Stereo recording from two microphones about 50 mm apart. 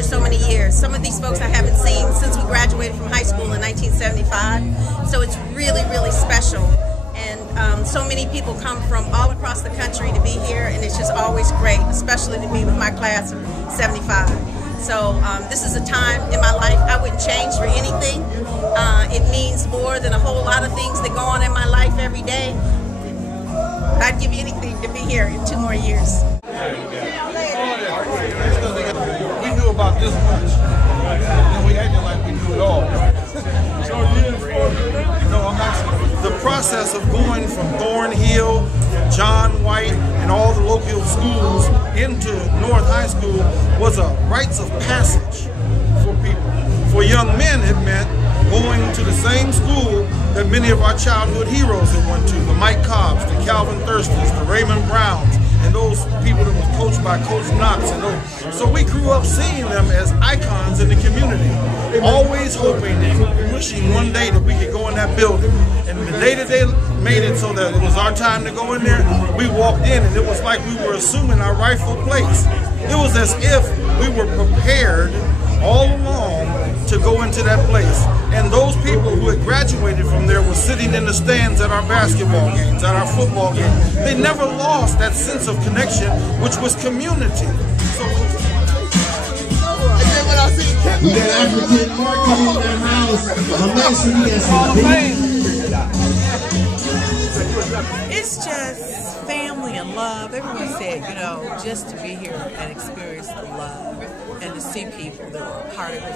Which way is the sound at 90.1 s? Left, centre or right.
Left.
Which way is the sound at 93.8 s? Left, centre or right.
Left.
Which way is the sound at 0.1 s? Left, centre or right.
Centre.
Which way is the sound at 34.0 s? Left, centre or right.
Centre.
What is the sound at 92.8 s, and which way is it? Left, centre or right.
Speech, left.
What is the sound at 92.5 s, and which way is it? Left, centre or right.
Speech, left.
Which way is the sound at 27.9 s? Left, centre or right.
Left.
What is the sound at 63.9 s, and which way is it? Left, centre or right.
A man's voice, centre.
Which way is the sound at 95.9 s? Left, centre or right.
Left.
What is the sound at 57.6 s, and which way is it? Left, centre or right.
Speech, centre.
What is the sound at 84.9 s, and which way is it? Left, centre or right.
Speech, centre.